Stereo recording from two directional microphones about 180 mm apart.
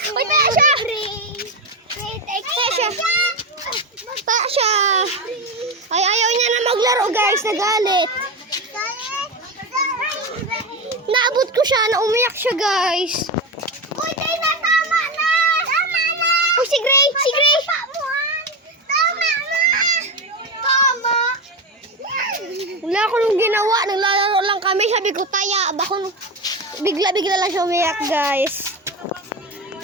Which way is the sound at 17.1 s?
30° left (ahead or behind).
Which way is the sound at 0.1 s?
55° right (ahead or behind).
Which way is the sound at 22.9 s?
5° right (ahead or behind).